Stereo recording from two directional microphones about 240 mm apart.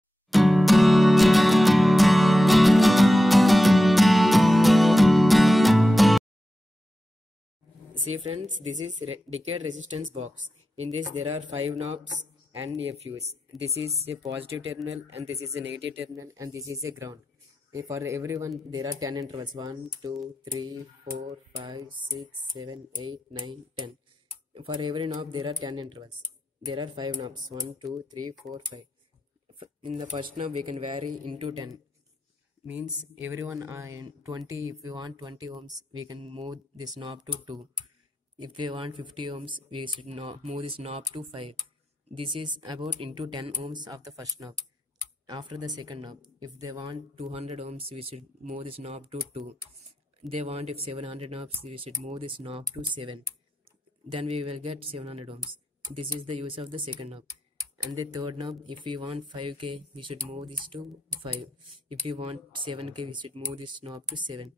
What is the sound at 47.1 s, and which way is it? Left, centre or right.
Speech, right.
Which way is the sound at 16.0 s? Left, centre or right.
Centre.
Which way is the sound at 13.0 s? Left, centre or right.
Centre.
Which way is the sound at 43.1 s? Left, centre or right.
Centre.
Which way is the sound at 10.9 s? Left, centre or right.
Centre.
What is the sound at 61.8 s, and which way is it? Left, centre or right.
Speech, right.